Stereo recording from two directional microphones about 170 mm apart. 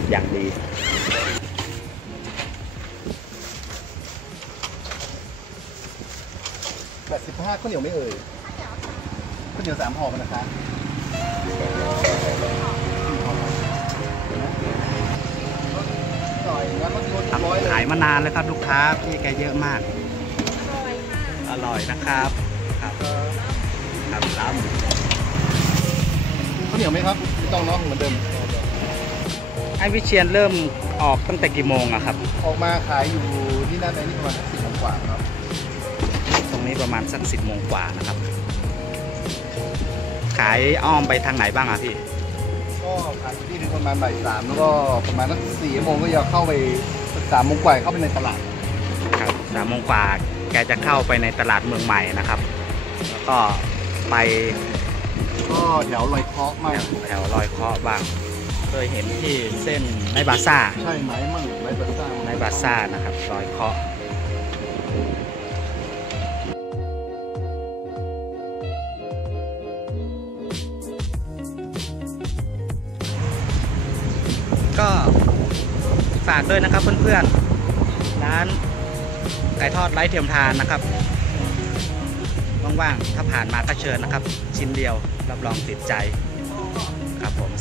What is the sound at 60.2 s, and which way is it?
Speech, 10° left (ahead or behind).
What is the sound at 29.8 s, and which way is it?
Speech, 15° right (ahead or behind).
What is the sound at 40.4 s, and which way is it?
Speech, 20° right (ahead or behind).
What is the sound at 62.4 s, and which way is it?
Speech, 10° left (ahead or behind).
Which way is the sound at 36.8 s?
5° right (ahead or behind).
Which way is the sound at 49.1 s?
Centre (ahead or behind).